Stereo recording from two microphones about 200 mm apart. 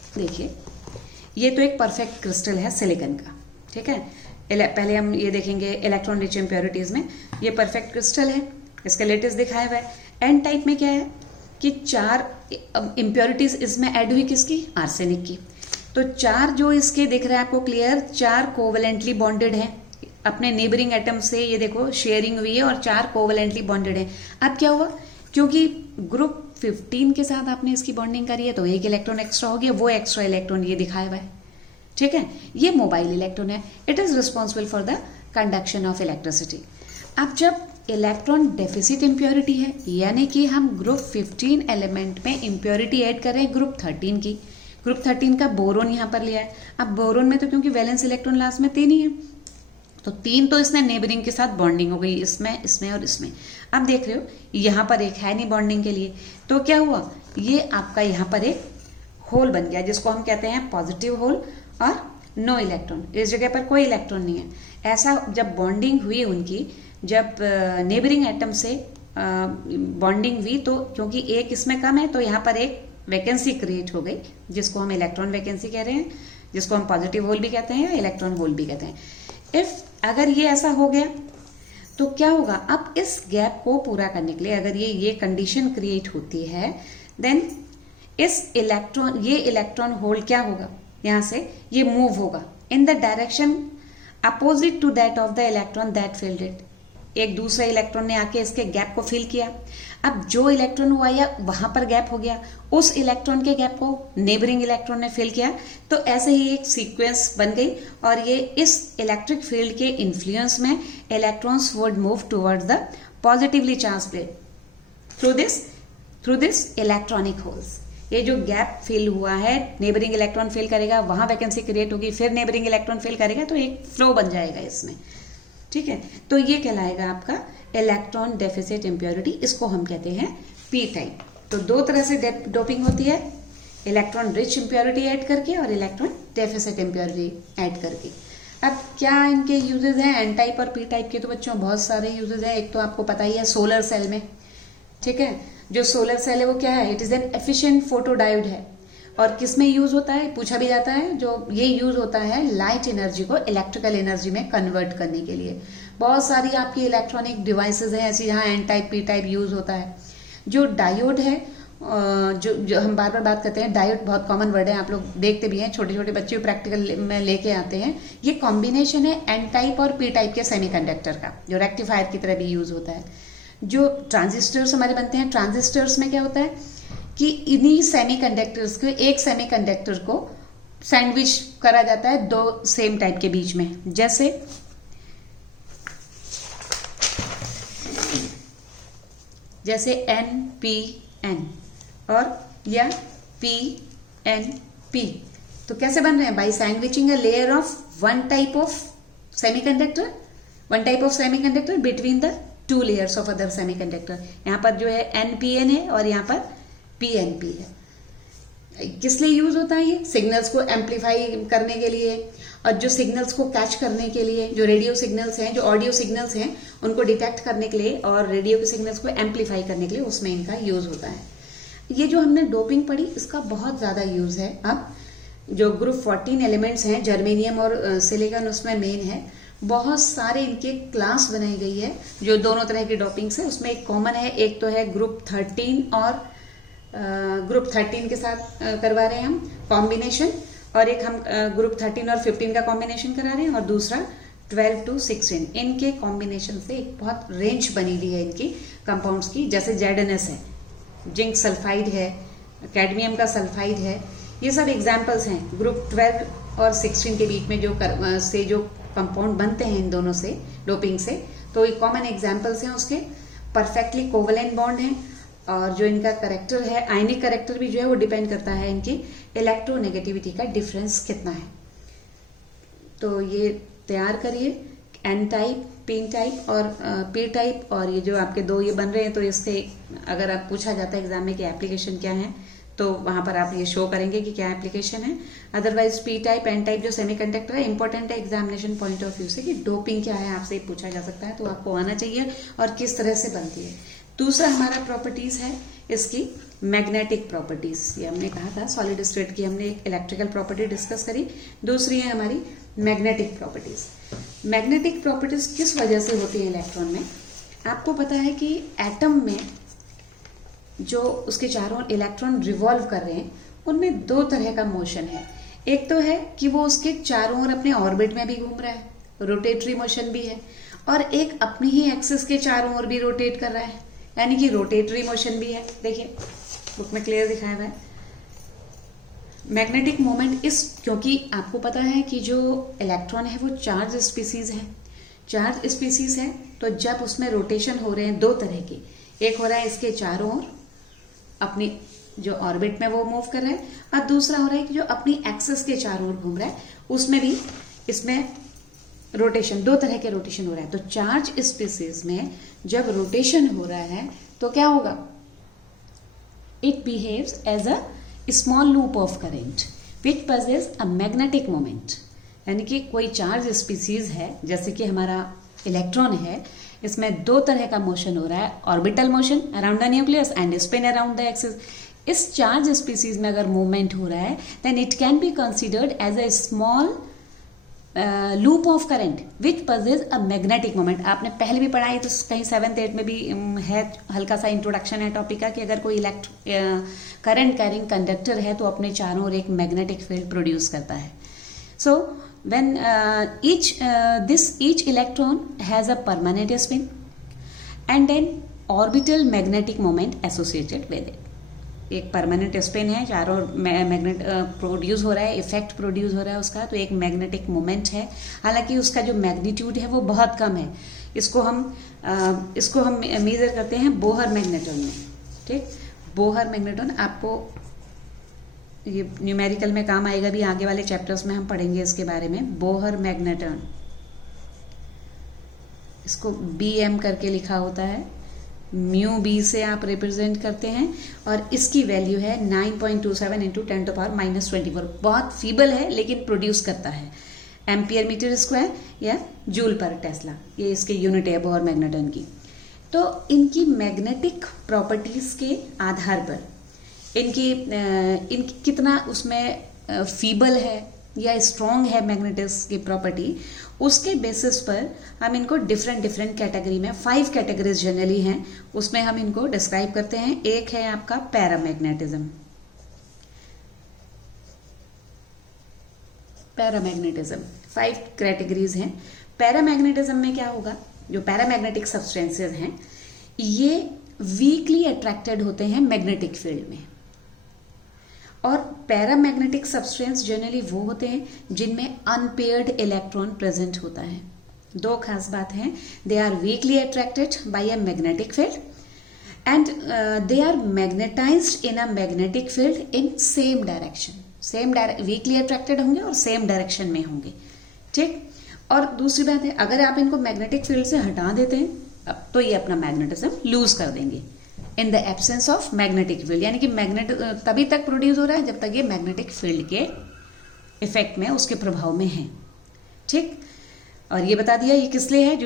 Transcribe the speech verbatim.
देखिए ये तो एक परफेक्ट क्रिस्टल है सिलिकॉन का, ठीक है। पहले हम ये देखेंगे इलेक्ट्रॉन रिच इम्प्योरिटीज में, ये परफेक्ट क्रिस्टल है, इसका लेटेस्ट दिखाया हुआ है। एन टाइप में क्या है कि चार इम्प्योरिटीज इसमें ऐड हुई, किसकी, आर्सेनिक की। तो चार जो इसके दिख रहा है आपको क्लियर, चार कोवेलेंटली बॉन्डेड है अपने नेबरिंग एटम से, ये देखो शेयरिंग हुई है और चार कोवेलेंटली बॉन्डेड है। अब क्या हुआ, क्योंकि ग्रुप फिफ्टीन के साथ आपने इसकी बॉन्डिंग करी है तो एक इलेक्ट्रॉन एक्स्ट्रा हो गया, वो एक्स्ट्रा इलेक्ट्रॉन ये दिखाया हुआ है, ठीक है। ये मोबाइल इलेक्ट्रॉन है, it is responsible for the conduction of electricity. अब जब इलेक्ट्रॉन डेफिसिट इम्प्योरिटी है, यानी कि हम ग्रुप फिफ्टीन एलिमेंट में इम्प्योरिटी ऐड कर रहे हैं ग्रुप थर्टीन की, ग्रुप थर्टीन का बोरोन यहां पर लिया है। अब बोरोन में तो क्योंकि वैलेंस इलेक्ट्रॉन लास्ट में तीन ही है, तो तीन तो इसने नेबरिंग के साथ बॉन्डिंग हो गई, इसमें इसमें और इसमें। अब देख रहे हो यहां पर एक है नहीं बॉन्डिंग के लिए, तो क्या हुआ, ये आपका यहां पर एक होल बन गया जिसको हम कहते हैं पॉजिटिव होल और नो इलेक्ट्रॉन, इस जगह पर कोई इलेक्ट्रॉन नहीं है। ऐसा जब बॉन्डिंग हुई उनकी, जब नेबरिंग एटम से बॉन्डिंग हुई, तो क्योंकि एक इसमें कम है तो यहाँ पर एक वैकेंसी क्रिएट हो गई जिसको हम इलेक्ट्रॉन वैकेंसी कह रहे हैं, जिसको हम पॉजिटिव होल भी कहते हैं या इलेक्ट्रॉन होल भी कहते हैं। इफ अगर ये ऐसा हो गया तो क्या होगा, अब इस गैप को पूरा करने के लिए अगर ये ये कंडीशन क्रिएट होती है, देन इस इलेक्ट्रॉन ये इलेक्ट्रॉन होल क्या होगा, यहां से ये मूव होगा in the direction opposite to that of the electron that filled it. एक दूसरे इलेक्ट्रॉन ने आके इसके गैप को फिल किया। अब जो इलेक्ट्रॉन हुआ या वहां पर गैप हो गया, उस इलेक्ट्रॉन के गैप को नेबरिंग इलेक्ट्रॉन ने फिल किया, तो ऐसे ही एक सीक्वेंस बन गई और ये इस इलेक्ट्रिक फील्ड के इन्फ्लुएंस में electrons would move towards the positively charge plate through this through this electronic holes. ये जो गैप फिल हुआ है, नेबरिंग इलेक्ट्रॉन फिल करेगा, वहां वैकेंसी क्रिएट होगी, फिर नेबरिंग इलेक्ट्रॉन फिल करेगा, तो एक फ्लो बन जाएगा इसमें, ठीक है। तो ये कहलाएगा आपका इलेक्ट्रॉन डेफिसिट इम्प्योरिटी, इसको हम कहते हैं पी टाइप। तो दो तरह से डोपिंग होती है, इलेक्ट्रॉन रिच इम्प्योरिटी ऐड करके और इलेक्ट्रॉन डेफिसिट इम्प्योरिटी ऐड करके। अब क्या इनके यूजेस हैं, एन टाइप और पी टाइप के तो बच्चों बहुत सारे यूजेस हैं। एक तो आपको पता ही है सोलर सेल में, ठीक है, जो सोलर सेल है वो क्या है, it is an efficient photodiode है। और किस में यूज होता है, पूछा भी जाता है, जो ये यूज होता है लाइट एनर्जी को इलेक्ट्रिकल एनर्जी में कन्वर्ट करने के लिए। बहुत सारी आपकी इलेक्ट्रॉनिक डिवाइसेस हैं ऐसी जहां N type P type use होता है। जो डायोड है, जो, जो हम बार बार बात करते हैं, डायोड बहुत कॉमन वर्ड है, आप लोग देखते भी हैं, छोटे छोटे बच्चे प्रैक्टिकल में लेके आते हैं। ये कॉम्बिनेशन है एन टाइप और पी टाइप के सेमीकंडक्टर का, जो रेक्टिफायर की तरह भी यूज होता है। जो ट्रांजिस्टर्स हमारे बनते हैं, ट्रांजिस्टर्स में क्या होता है कि इन्हीं सेमीकंडक्टर्स को, एक सेमीकंडक्टर को सैंडविच करा जाता है दो सेम टाइप के बीच में। जैसे जैसे एन पी एन और या पी एन पी, तो कैसे बन रहे हैं, by sandwiching a layer of one type of semiconductor one type of semiconductor between the two layers of other semiconductor. यहां पर जो है एन पी एन है और यहां पर पी एन पी है। किस लिए यूज होता है ये, सिग्नल्स को एम्पलीफाई करने के लिए, और जो सिग्नल्स को कैच करने के लिए, जो रेडियो सिग्नल्स हैं, जो ऑडियो सिग्नल्स हैं, उनको डिटेक्ट करने के लिए और रेडियो के सिग्नल्स को एम्पलीफाई करने के लिए उसमें इनका यूज होता है। ये जो हमने डोपिंग पढ़ी, इसका बहुत ज्यादा यूज है। अब जो ग्रुप फोर्टीन एलिमेंट्स हैं, जर्मेनियम और सिलिकॉन उसमें मेन है, बहुत सारे इनके क्लास बनाई गई है जो दोनों तरह की डोपिंग्स है। उसमें एक कॉमन है, एक तो है ग्रुप थर्टीन और ग्रुप थर्टीन के साथ करवा रहे हैं हम कॉम्बिनेशन, और एक हम ग्रुप थर्टीन और फिफ्टीन का कॉम्बिनेशन करा रहे हैं, और दूसरा ट्वेल्व टू सिक्सटीन। इनके कॉम्बिनेशन से एक बहुत रेंज बनी हुई है इनकी कंपाउंड्स की। जैसे जेड एन एस है, जिंक सल्फाइड है, कैडमियम का सल्फाइड है, ये सब एग्जाम्पल्स हैं ग्रुप ट्वेल्व और सिक्सटीन के बीच में जो कर, से जो कंपाउंड बनते हैं इन दोनों से डोपिंग से। तो ये कॉमन एग्जाम्पल्स हैं उसके। परफेक्टली कोवेलेंट बॉन्ड है, और जो इनका करेक्टर है, आयनिक करेक्टर भी जो है वो डिपेंड करता है इनकी इलेक्ट्रोनेगेटिविटी का डिफरेंस कितना है। तो ये तैयार करिए, एन टाइप, पी टाइप और पी टाइप, और ये जो आपके दो ये बन रहे हैं, तो इसके अगर आप पूछा जाता है एग्जाम में कि एप्लीकेशन क्या है, तो वहां पर आप ये शो करेंगे कि क्या एप्लीकेशन है। Otherwise P type, N type जो सेमीकंडक्टर है, इंपॉर्टेंट है एग्जामिनेशन पॉइंट ऑफ व्यू से कि डोपिंग क्या है आपसे पूछा जा सकता है, तो आपको आना चाहिए और किस तरह से बनती है। दूसरा हमारा प्रॉपर्टीज है इसकी मैग्नेटिक प्रॉपर्टीज। ये हमने कहा था सॉलिड स्टेट की हमने एक इलेक्ट्रिकल प्रॉपर्टी डिस्कस करी, दूसरी है हमारी मैग्नेटिक प्रॉपर्टीज। मैग्नेटिक प्रॉपर्टीज किस वजह से होती है इलेक्ट्रॉन में? आपको पता है कि एटम में जो उसके चारों इलेक्ट्रॉन रिवॉल्व कर रहे हैं उनमें दो तरह का मोशन है। एक तो है कि वो उसके चारों ओर अपने ऑर्बिट में भी घूम रहा है, रोटेटरी मोशन भी है, और एक अपनी ही एक्सिस के चारों ओर भी रोटेट कर रहा है, यानी कि रोटेटरी मोशन भी है। देखिए बुक में क्लियर दिखाया हुआ है। मैग्नेटिक मोमेंट इस, क्योंकि आपको पता है कि जो इलेक्ट्रॉन है वो चार्ज स्पीसीज है, चार्ज स्पीसीज है, तो जब उसमें रोटेशन हो रहे हैं दो तरह के, एक हो रहा है इसके चारों ओर अपनी जो ऑर्बिट में वो मूव कर रहा है, और दूसरा हो रहा है कि जो अपनी एक्सिस के चारों ओर घूम रहा है, उसमें भी इसमें रोटेशन, दो तरह के रोटेशन हो रहा है। तो चार्ज स्पीसीज में जब रोटेशन हो रहा है तो क्या होगा? It behaves as a small loop of current which possess a magnetic moment. यानी कि कोई चार्ज स्पीसीज है, जैसे कि हमारा इलेक्ट्रॉन है, इसमें दो तरह का मोशन हो रहा है, orbital motion around the nucleus and spin around the axis. इस चार्ज स्पीसीज में अगर मूवमेंट हो रहा है then it can be considered as a small loop of current which possess a magnetic moment. आपने पहले भी पढ़ा है, तो कहीं सेवेंथ एट में भी है, हल्का सा इंट्रोडक्शन है टॉपिक का, कि अगर कोई इलेक्ट करंट कैरिंग कंडक्टर है तो अपने चारों ओर एक मैग्नेटिक फील्ड प्रोड्यूस करता है। सो when uh, each uh, this each electron has a permanent spin and then orbital magnetic moment associated with it. एक परमानेंट स्पिन है, चारों मैग्नेट प्रोड्यूस हो रहा है, इफेक्ट प्रोड्यूस हो रहा है उसका, तो एक मैग्नेटिक मोमेंट है। हालांकि उसका जो मैग्नीट्यूड है वो बहुत कम है, इसको हम uh, इसको हम मेजर करते हैं बोहर मैग्नेट्रॉन में। ठीक, बोहर मैग्नेट्रॉन आपको ये न्यूमेरिकल में काम आएगा, भी आगे वाले चैप्टर्स में हम पढ़ेंगे इसके बारे में। बोहर मैग्नेट्रॉन, इसको बी एम करके लिखा होता है, म्यू बी से आप रिप्रेजेंट करते हैं, और इसकी वैल्यू है nine point two seven into ten to power minus twenty four. बहुत फीबल है लेकिन प्रोड्यूस करता है एम्पियर मीटर स्क्वायर या जूल पर टेस्ला, ये इसके यूनिट है बोहर मैग्नेट्रॉन की। तो इनकी मैग्नेटिक प्रॉपर्टीज के आधार पर इनकी इनकी कितना उसमें फीबल है या स्ट्रॉन्ग है मैग्नेटिस की प्रॉपर्टी, उसके बेसिस पर हम इनको डिफरेंट डिफरेंट कैटेगरी में, फाइव कैटेगरीज जनरली हैं, उसमें हम इनको डिस्क्राइब करते हैं। एक है आपका पैरामैग्नेटिज्म, पैरामैग्नेटिज्म फाइव कैटेगरीज हैं। पैरामैग्नेटिज्म में क्या होगा, जो पैरामैग्नेटिक सब्सटेंसेज हैं ये वीकली अट्रैक्टेड होते हैं मैग्नेटिक फील्ड में, और पैरामैग्नेटिक सब्सटेंस जनरली वो होते हैं जिनमें अनपेयर्ड इलेक्ट्रॉन प्रेजेंट होता है। दो खास बात है, they are weekly attracted by a magnetic field and they are magnetised in a magnetic field in same direction. Same weekly attracted होंगे और सेम डायरेक्शन में होंगे। ठीक, और दूसरी बात है, अगर आप इनको मैग्नेटिक फील्ड से हटा देते हैं तो ये अपना मैग्नेटिज्म लूज कर देंगे in the absence of magnetic field. यानी कि मैग्नेट तभी तक प्रोड्यूस हो रहा है जब तक ये मैग्नेटिक फील्ड के इफेक्ट में, उसके प्रभाव में है। ठीक, और ये बता दिया ये किस लिए है,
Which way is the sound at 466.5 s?
50° left (ahead or behind).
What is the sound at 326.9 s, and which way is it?
Speech, 40° left (ahead or behind).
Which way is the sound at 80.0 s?
45° left (ahead or behind).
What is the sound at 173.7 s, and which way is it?
Speech, 50° left (ahead or behind).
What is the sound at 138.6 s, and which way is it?
Speech, 45° left (ahead or behind).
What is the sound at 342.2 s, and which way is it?
A woman's voice, 45° left (ahead or behind).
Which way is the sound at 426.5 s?
50° left (ahead or behind).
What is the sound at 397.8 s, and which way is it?
A woman's voice, 45° left (ahead or behind).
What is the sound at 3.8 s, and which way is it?
A woman's voice, 55° left (ahead or behind).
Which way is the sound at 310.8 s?
45° left (ahead or behind).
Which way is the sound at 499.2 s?
50° left (ahead or behind).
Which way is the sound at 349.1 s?
45° left (ahead or behind).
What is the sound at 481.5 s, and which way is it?
A woman's voice, 50° left (ahead or behind).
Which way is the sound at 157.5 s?
50° left (ahead or behind).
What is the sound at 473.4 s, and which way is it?
A woman's voice, 50° left (ahead or behind).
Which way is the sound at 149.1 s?
45° left (ahead or behind).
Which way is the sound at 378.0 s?
45° left (ahead or behind).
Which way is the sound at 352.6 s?
40° left (ahead or behind).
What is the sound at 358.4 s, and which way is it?
A woman's voice, 50° left (ahead or behind).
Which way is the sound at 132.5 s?
45° left (ahead or behind).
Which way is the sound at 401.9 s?
45° left (ahead or behind).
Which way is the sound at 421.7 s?
50° left (ahead or behind).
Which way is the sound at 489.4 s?
50° left (ahead or behind).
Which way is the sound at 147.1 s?
50° left (ahead or behind).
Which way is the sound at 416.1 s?
50° left (ahead or behind).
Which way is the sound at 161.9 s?
55° left (ahead or behind).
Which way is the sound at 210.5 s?
55° left (ahead or behind).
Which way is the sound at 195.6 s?
55° left (ahead or behind).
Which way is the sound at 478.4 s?
50° left (ahead or behind).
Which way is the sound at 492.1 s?
50° left (ahead or behind).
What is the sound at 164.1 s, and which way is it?
Speech, 50° left (ahead or behind).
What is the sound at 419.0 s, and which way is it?
A woman's voice, 50° left (ahead or behind).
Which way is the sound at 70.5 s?
45° left (ahead or behind).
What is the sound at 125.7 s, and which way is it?
Speech, 50° left (ahead or behind).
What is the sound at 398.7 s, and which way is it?
A woman's voice, 55° left (ahead or behind).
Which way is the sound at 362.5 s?
45° left (ahead or behind).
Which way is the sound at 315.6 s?
45° left (ahead or behind).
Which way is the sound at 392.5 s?
50° left (ahead or behind).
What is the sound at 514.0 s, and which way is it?
A woman's voice, 50° left (ahead or behind).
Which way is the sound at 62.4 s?
45° left (ahead or behind).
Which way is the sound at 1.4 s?
50° left (ahead or behind).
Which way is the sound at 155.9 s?
50° left (ahead or behind).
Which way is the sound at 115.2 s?
50° left (ahead or behind).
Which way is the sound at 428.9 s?
55° left (ahead or behind).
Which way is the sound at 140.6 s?
45° left (ahead or behind).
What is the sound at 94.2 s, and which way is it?
A woman's voice, 45° left (ahead or behind).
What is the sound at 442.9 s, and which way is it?
A woman's voice, 55° left (ahead or behind).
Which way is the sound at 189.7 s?
50° left (ahead or behind).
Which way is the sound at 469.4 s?
50° left (ahead or behind).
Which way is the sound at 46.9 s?
50° left (ahead or behind).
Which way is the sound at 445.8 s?
55° left (ahead or behind).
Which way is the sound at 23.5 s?
50° left (ahead or behind).